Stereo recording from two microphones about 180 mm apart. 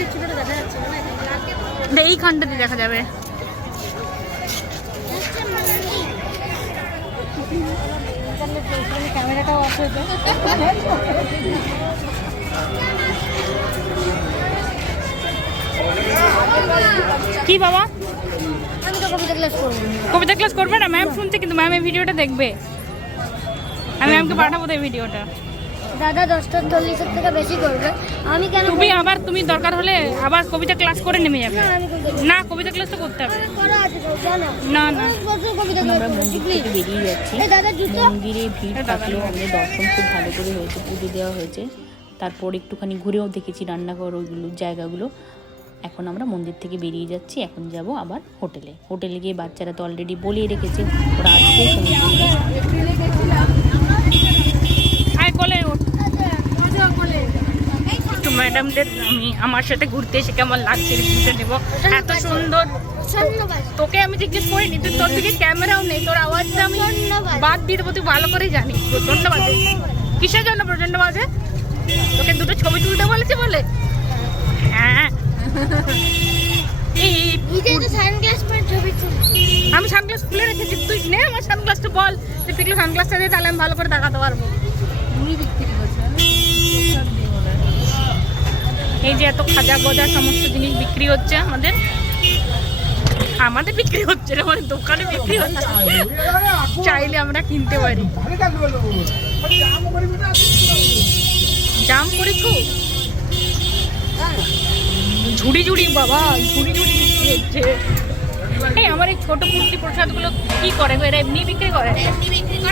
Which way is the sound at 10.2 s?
30° left (ahead or behind).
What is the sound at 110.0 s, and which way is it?
Speech, centre (ahead or behind).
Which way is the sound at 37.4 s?
35° right (ahead or behind).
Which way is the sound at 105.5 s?
5° right (ahead or behind).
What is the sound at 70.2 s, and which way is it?
Speech, 5° left (ahead or behind).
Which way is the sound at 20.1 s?
Centre (ahead or behind).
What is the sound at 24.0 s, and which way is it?
A woman's voice, centre (ahead or behind).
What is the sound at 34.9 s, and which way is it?
Speech, 35° right (ahead or behind).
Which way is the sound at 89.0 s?
10° right (ahead or behind).